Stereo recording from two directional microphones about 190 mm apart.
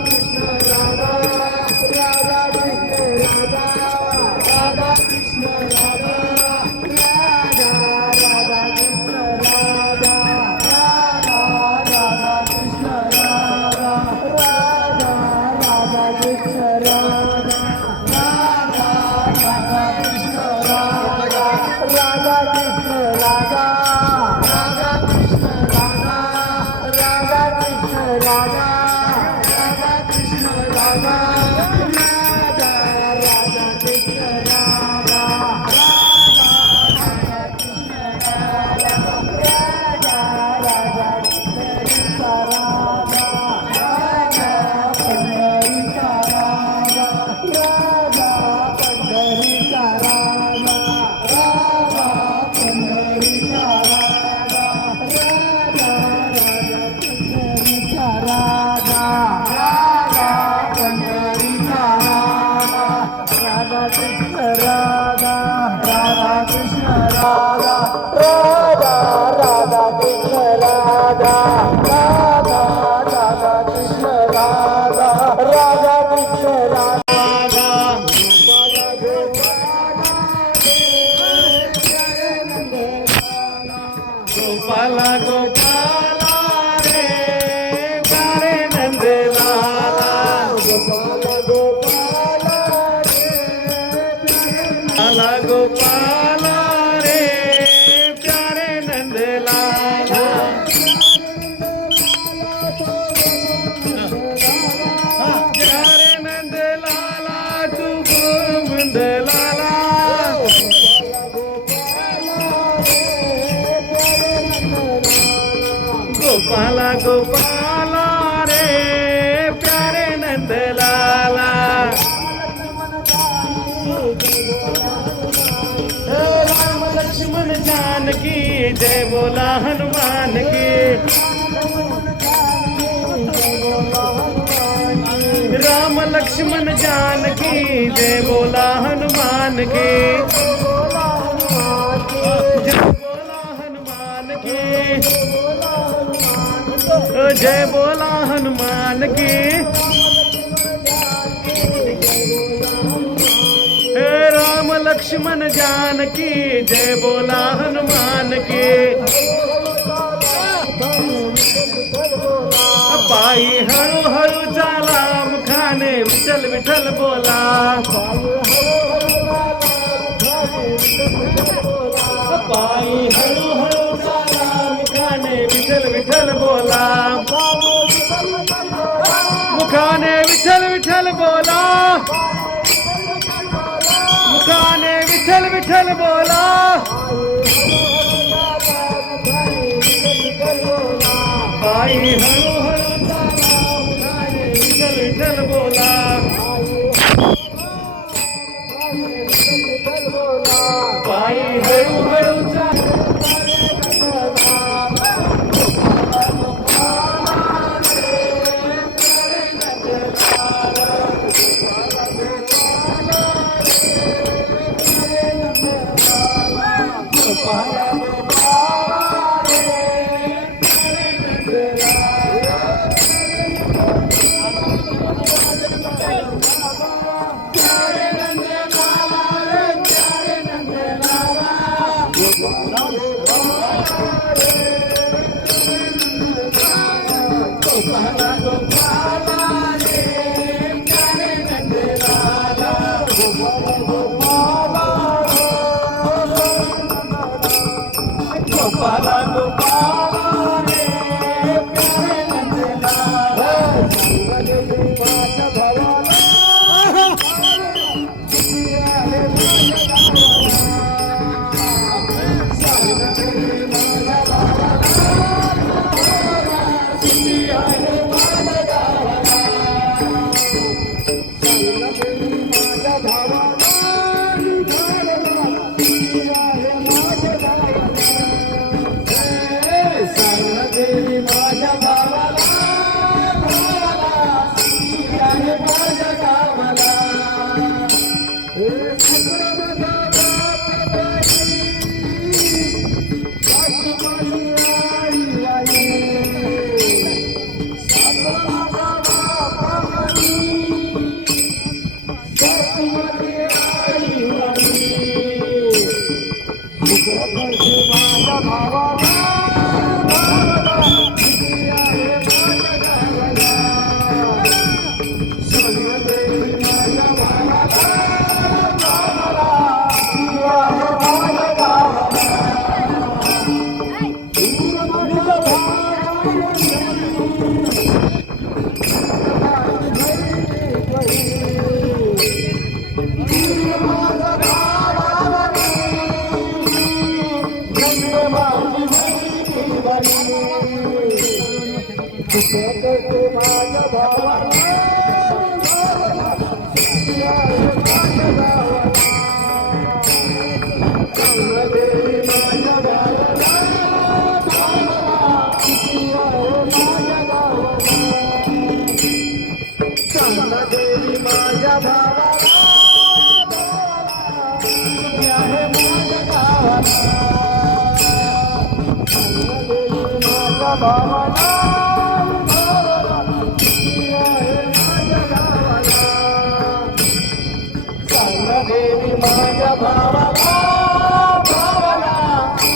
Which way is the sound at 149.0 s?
15° right (ahead or behind).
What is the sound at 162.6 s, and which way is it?
Music, 15° right (ahead or behind).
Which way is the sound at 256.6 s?
50° left (ahead or behind).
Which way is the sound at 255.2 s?
55° right (ahead or behind).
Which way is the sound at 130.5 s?
75° right (ahead or behind).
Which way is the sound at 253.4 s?
25° right (ahead or behind).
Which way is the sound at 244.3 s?
35° left (ahead or behind).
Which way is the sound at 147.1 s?
5° right (ahead or behind).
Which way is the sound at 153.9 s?
5° right (ahead or behind).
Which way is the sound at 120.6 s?
Centre (ahead or behind).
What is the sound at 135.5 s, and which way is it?
Music, 15° right (ahead or behind).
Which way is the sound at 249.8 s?
10° right (ahead or behind).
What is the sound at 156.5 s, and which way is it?
Music, 10° right (ahead or behind).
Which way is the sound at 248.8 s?
Centre (ahead or behind).